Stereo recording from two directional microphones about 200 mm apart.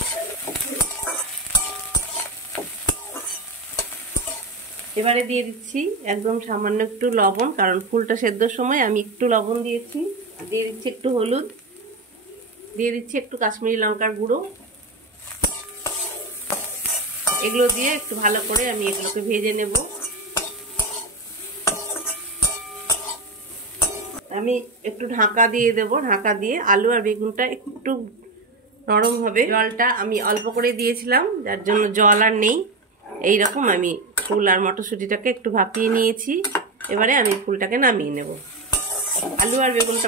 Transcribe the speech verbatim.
এবারে দিয়ে দিচ্ছি একদম সামান্য একটু লবণ, কারণ ফুলটা সেদ্ধর সময় আমি একটু লবণ দিয়েছি। দিয়ে দিচ্ছি একটু হলুদ, দিয়ে দিচ্ছি একটু কাশ্মীরি লঙ্কার গুঁড়ো। এগুলো দিয়ে একটু ভালো করে আমি এগুলোকে ভেজে নেব। আমি একটু ঢাকা দিয়ে দেব, ঢাকা দিয়ে আলু আর বেগুনটা একটু নরম হবে। জলটা আমি অল্প করে দিয়েছিলাম, যার জন্য জল আর নেই। এইরকম আমি ফুল আর মটরশুঁটিটাকে একটু ভাপিয়ে নিয়েছি। এবারে আমি ফুলটাকে নামিয়ে নেব। আলু আর বেগুনটা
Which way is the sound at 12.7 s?
40° right (ahead or behind).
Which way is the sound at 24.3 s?
35° right (ahead or behind).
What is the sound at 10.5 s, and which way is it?
Speech, 25° right (ahead or behind).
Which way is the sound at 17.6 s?
40° right (ahead or behind).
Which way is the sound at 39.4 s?
35° right (ahead or behind).